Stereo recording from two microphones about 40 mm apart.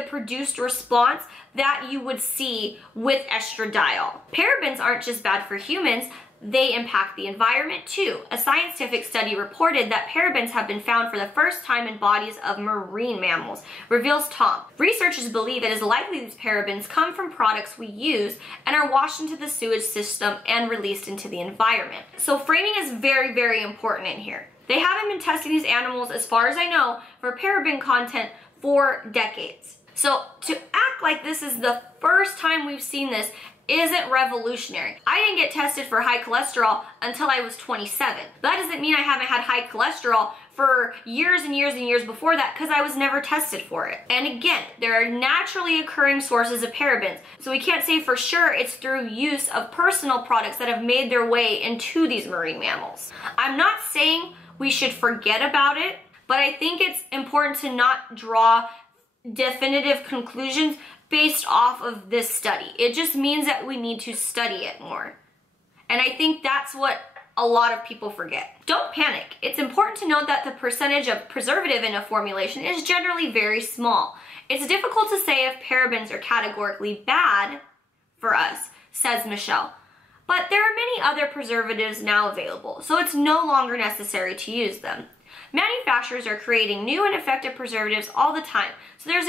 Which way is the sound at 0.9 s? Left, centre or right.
Centre.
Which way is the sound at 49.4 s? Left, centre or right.
Right.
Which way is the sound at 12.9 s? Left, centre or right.
Centre.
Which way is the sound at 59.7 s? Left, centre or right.
Centre.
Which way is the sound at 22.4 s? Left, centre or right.
Centre.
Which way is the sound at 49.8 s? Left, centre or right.
Centre.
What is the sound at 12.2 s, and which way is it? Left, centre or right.
A woman's voice, centre.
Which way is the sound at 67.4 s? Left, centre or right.
Centre.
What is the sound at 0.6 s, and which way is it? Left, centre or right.
Speech, centre.